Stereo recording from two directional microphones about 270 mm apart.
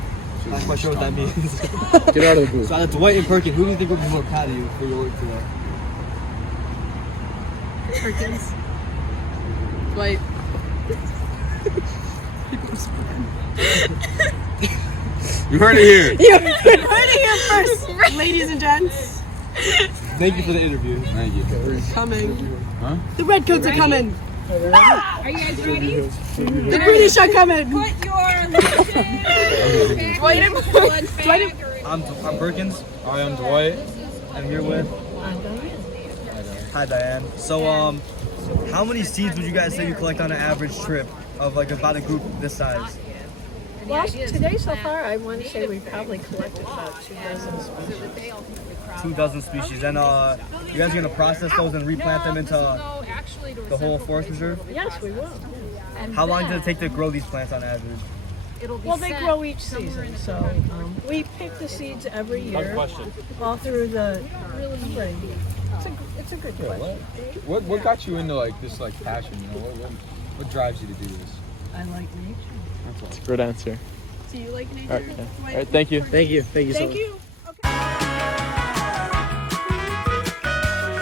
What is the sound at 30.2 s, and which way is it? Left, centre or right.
Speech, right.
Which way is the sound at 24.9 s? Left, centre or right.
Right.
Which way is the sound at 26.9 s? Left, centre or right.
Right.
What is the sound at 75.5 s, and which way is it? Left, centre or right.
Speech, centre.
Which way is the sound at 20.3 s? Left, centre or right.
Right.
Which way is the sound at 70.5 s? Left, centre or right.
Right.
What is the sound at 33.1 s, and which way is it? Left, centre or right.
Speech, centre.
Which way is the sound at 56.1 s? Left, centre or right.
Centre.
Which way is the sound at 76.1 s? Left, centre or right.
Left.